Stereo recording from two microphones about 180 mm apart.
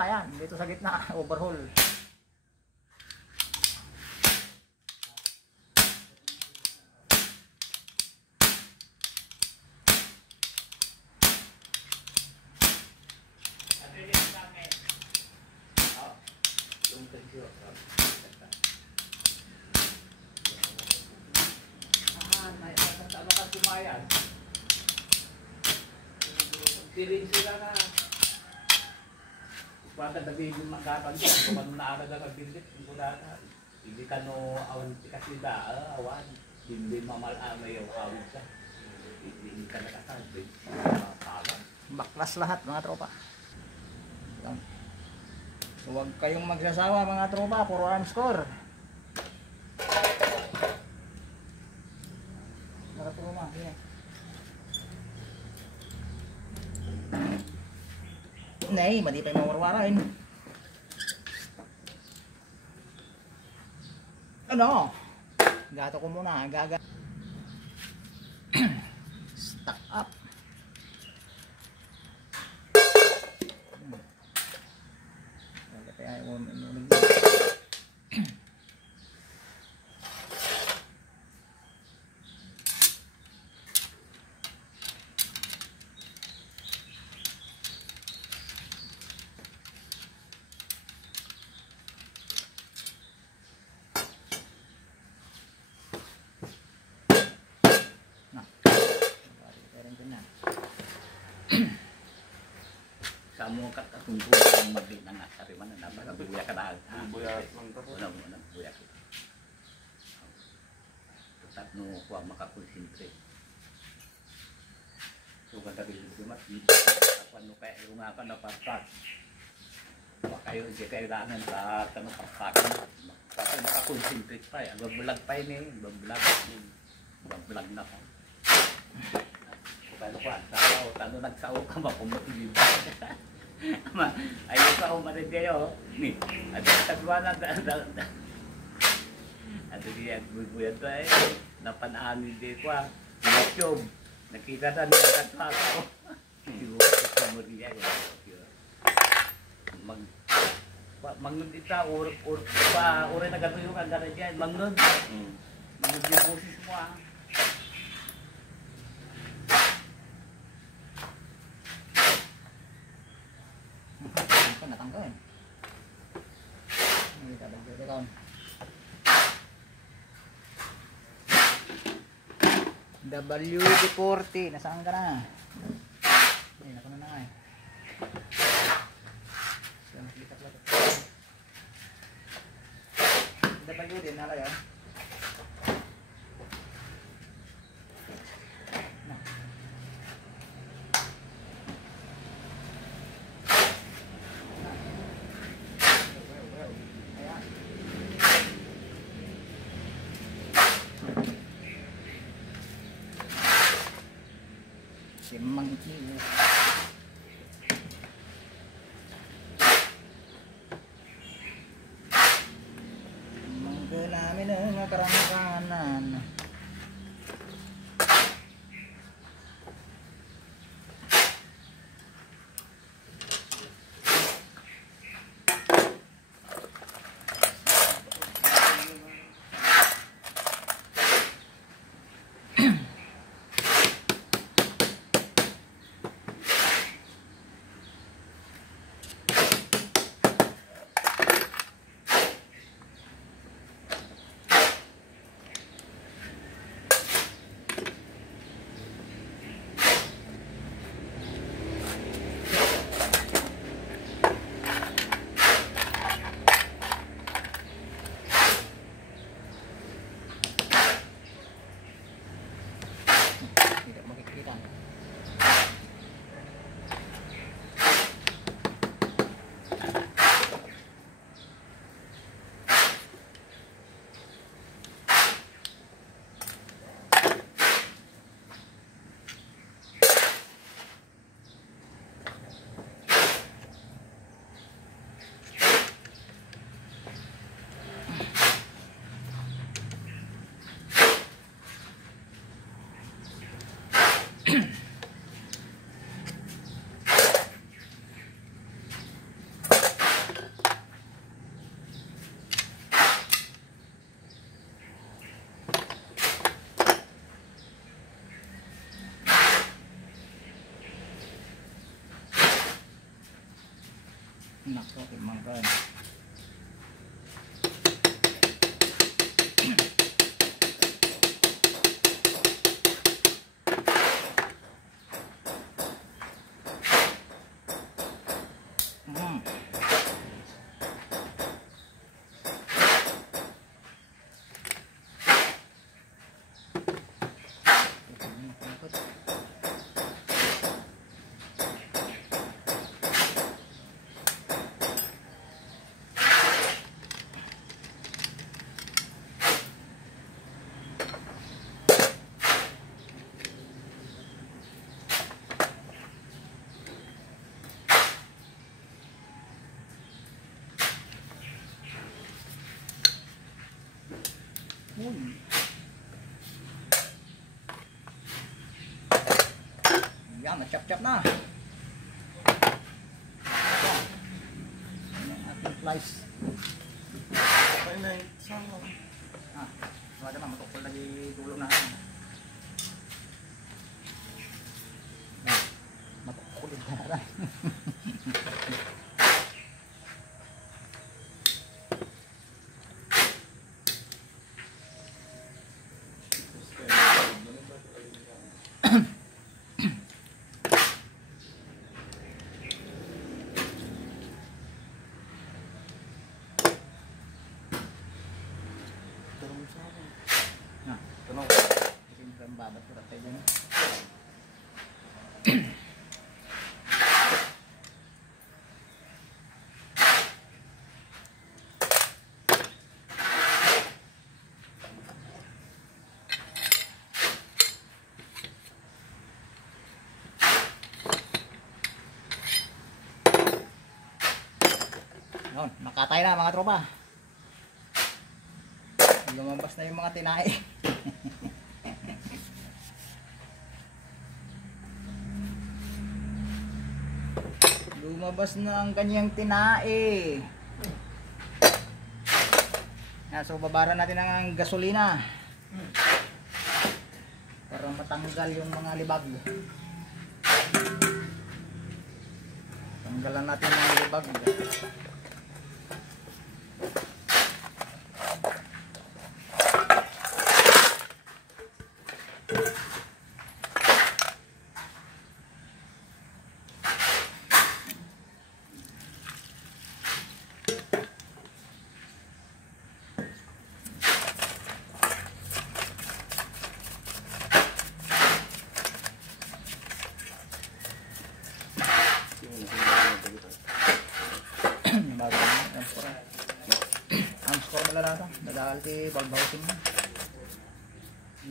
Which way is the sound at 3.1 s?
5° right (ahead or behind).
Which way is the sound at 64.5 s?
30° right (ahead or behind).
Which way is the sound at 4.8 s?
5° right (ahead or behind).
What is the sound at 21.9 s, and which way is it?
Mechanisms, 5° right (ahead or behind).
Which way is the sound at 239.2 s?
Centre (ahead or behind).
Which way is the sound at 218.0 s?
15° left (ahead or behind).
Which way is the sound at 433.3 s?
10° left (ahead or behind).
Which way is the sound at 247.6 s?
5° left (ahead or behind).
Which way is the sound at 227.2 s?
15° left (ahead or behind).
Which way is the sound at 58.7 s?
35° right (ahead or behind).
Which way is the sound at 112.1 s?
5° left (ahead or behind).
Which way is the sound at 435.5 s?
35° right (ahead or behind).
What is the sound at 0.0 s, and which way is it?
Speech, 10° right (ahead or behind).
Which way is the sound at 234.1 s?
5° left (ahead or behind).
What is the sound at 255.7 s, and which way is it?
Coin, 10° left (ahead or behind).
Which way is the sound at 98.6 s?
20° left (ahead or behind).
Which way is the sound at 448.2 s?
30° right (ahead or behind).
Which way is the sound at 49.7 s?
15° left (ahead or behind).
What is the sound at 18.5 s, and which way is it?
Typing, 5° right (ahead or behind).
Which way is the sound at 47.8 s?
15° right (ahead or behind).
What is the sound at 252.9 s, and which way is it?
Typewriter, 20° right (ahead or behind).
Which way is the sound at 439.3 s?
35° right (ahead or behind).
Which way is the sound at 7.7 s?
5° right (ahead or behind).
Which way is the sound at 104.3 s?
20° left (ahead or behind).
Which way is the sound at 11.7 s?
5° right (ahead or behind).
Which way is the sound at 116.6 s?
20° left (ahead or behind).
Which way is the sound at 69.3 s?
25° right (ahead or behind).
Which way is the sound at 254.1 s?
10° left (ahead or behind).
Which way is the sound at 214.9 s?
30° right (ahead or behind).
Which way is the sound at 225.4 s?
10° left (ahead or behind).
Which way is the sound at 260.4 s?
Centre (ahead or behind).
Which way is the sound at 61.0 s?
Centre (ahead or behind).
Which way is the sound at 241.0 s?
10° left (ahead or behind).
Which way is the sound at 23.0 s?
5° right (ahead or behind).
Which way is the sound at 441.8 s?
30° right (ahead or behind).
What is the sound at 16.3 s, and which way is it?
Mechanisms, 5° right (ahead or behind).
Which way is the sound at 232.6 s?
25° right (ahead or behind).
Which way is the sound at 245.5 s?
Centre (ahead or behind).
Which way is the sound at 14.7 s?
5° right (ahead or behind).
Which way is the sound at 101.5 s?
25° right (ahead or behind).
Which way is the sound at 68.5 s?
25° right (ahead or behind).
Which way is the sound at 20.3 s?
5° right (ahead or behind).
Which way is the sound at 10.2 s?
5° right (ahead or behind).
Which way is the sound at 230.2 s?
15° left (ahead or behind).